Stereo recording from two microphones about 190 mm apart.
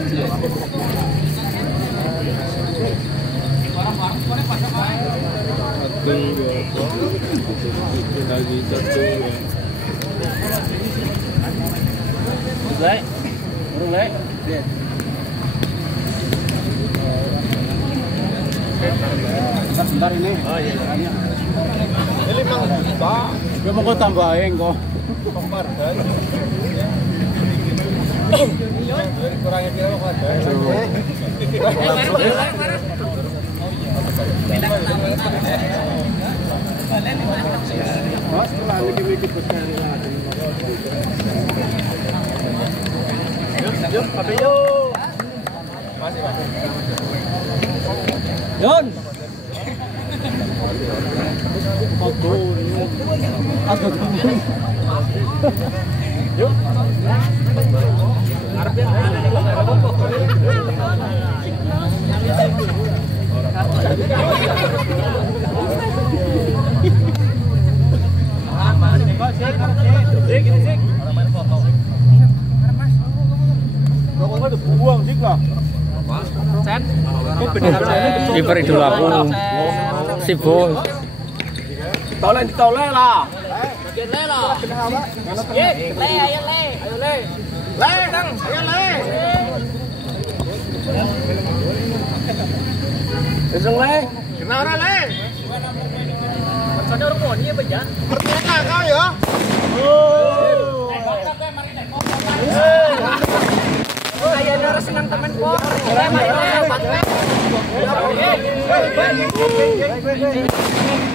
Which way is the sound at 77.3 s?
5° right (ahead or behind).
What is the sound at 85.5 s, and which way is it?
Speech, 20° left (ahead or behind).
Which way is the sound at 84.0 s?
25° left (ahead or behind).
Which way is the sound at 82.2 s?
15° right (ahead or behind).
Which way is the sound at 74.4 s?
15° right (ahead or behind).